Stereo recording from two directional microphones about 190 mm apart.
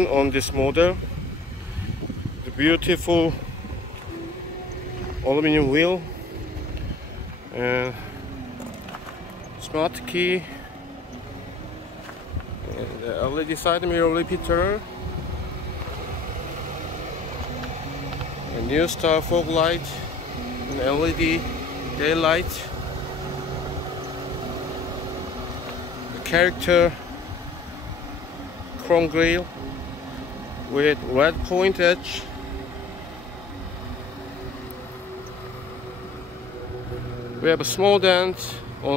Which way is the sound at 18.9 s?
40° left (ahead or behind).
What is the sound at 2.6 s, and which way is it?
Speech, 10° right (ahead or behind).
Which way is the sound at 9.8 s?
5° right (ahead or behind).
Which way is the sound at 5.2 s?
15° right (ahead or behind).